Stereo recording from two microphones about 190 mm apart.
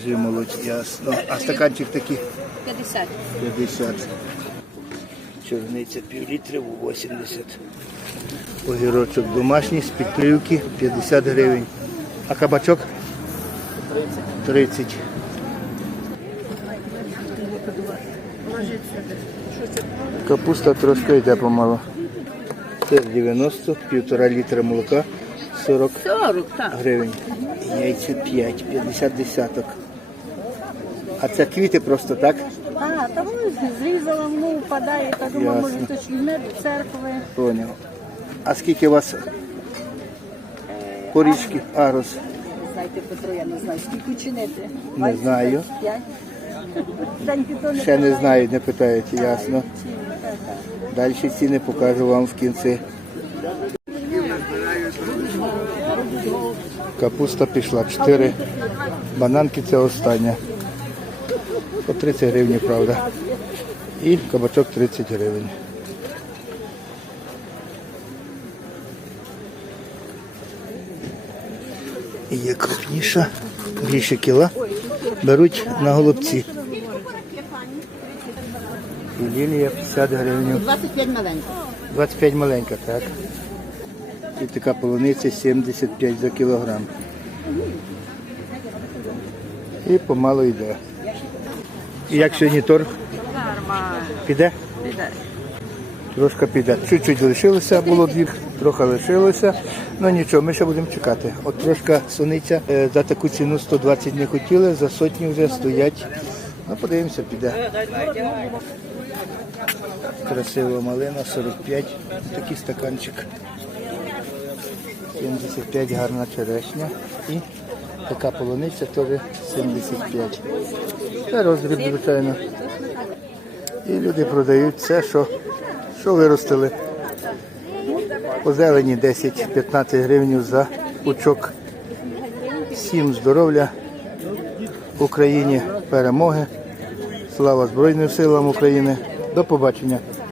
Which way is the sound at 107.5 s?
55° right (ahead or behind).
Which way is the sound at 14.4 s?
Centre (ahead or behind).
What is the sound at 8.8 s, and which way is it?
Speech, centre (ahead or behind).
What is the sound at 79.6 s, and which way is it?
Speech, 10° right (ahead or behind).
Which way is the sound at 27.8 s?
10° right (ahead or behind).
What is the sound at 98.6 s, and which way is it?
Speech, 10° right (ahead or behind).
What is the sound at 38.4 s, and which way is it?
Speech, 5° right (ahead or behind).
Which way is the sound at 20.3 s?
Centre (ahead or behind).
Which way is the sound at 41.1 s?
5° right (ahead or behind).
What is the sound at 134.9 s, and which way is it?
Speech, centre (ahead or behind).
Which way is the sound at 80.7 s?
25° left (ahead or behind).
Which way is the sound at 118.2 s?
Centre (ahead or behind).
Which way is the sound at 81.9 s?
Centre (ahead or behind).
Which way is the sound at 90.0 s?
5° right (ahead or behind).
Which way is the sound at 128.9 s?
15° left (ahead or behind).